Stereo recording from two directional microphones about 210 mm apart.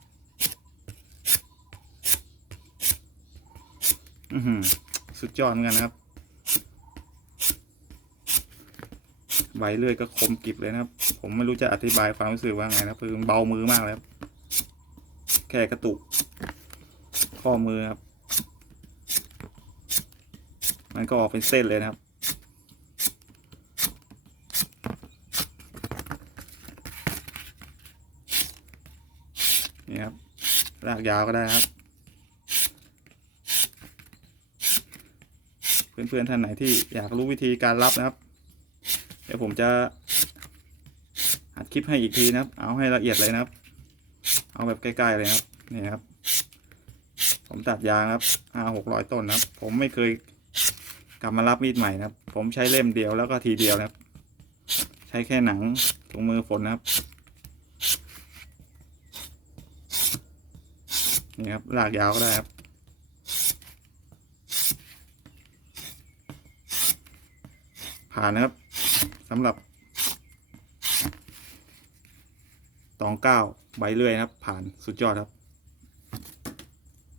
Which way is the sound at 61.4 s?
50° right (ahead or behind).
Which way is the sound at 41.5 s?
50° right (ahead or behind).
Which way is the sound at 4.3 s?
50° right (ahead or behind).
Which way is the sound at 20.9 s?
50° right (ahead or behind).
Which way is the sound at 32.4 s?
10° right (ahead or behind).